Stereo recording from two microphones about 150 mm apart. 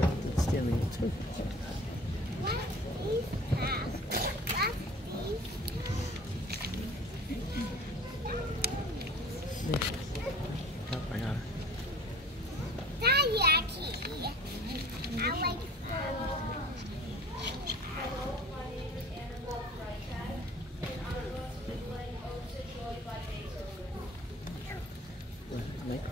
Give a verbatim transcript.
It's stealing it too. Oh, I got her. Daddy, I can't eat. I like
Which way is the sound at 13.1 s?
90° right.